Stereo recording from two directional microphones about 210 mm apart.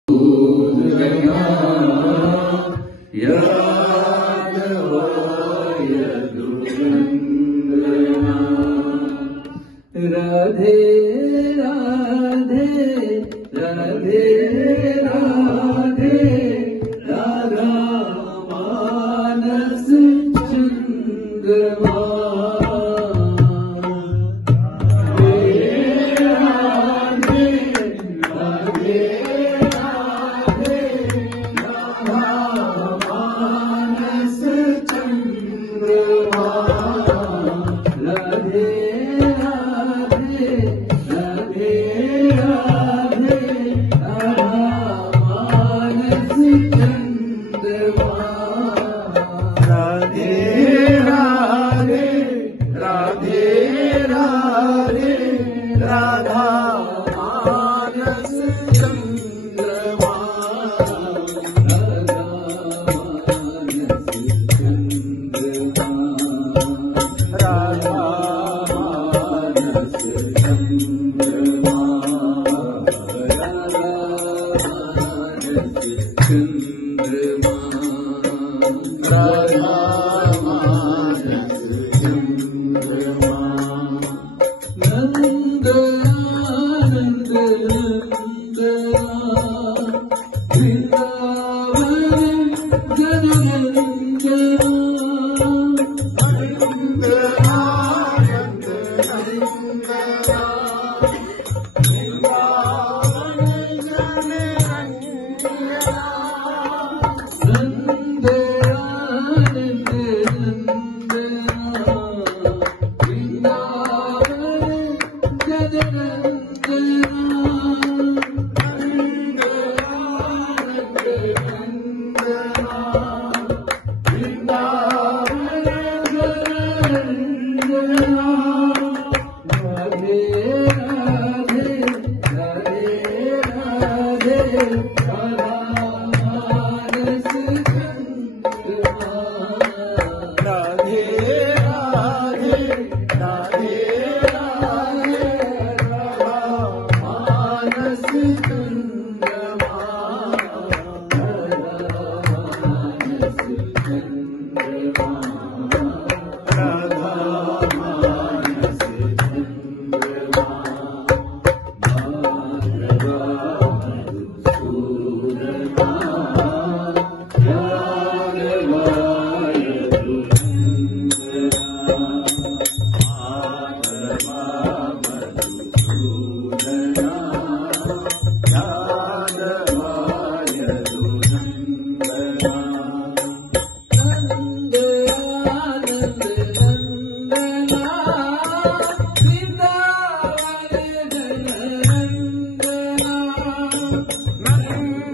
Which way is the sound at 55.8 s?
15° left (ahead or behind).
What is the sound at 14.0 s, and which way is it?
Chant, 45° right (ahead or behind).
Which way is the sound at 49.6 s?
Centre (ahead or behind).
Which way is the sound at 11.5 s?
50° right (ahead or behind).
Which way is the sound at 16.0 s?
45° right (ahead or behind).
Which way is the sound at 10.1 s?
45° right (ahead or behind).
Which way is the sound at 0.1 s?
Centre (ahead or behind).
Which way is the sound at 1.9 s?
30° right (ahead or behind).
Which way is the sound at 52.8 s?
Centre (ahead or behind).